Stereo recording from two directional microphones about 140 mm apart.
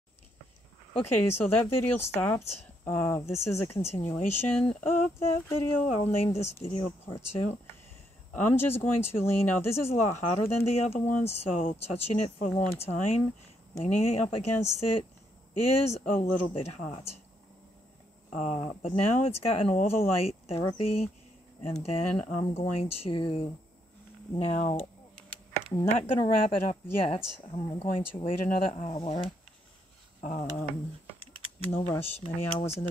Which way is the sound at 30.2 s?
60° left (ahead or behind).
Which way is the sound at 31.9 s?
15° left (ahead or behind).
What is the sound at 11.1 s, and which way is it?
Speech, 55° left (ahead or behind).